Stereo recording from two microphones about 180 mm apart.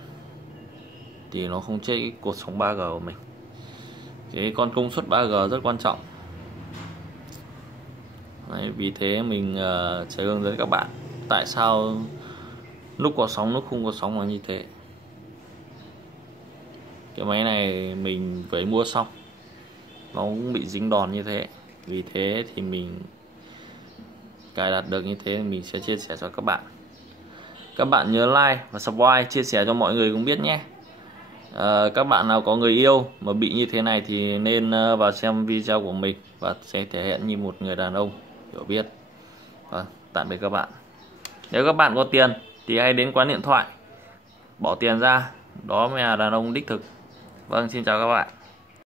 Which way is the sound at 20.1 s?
20° right (ahead or behind).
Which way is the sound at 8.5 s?
25° right (ahead or behind).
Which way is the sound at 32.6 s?
20° right (ahead or behind).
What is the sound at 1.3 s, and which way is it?
Speech, 25° right (ahead or behind).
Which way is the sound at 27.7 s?
25° right (ahead or behind).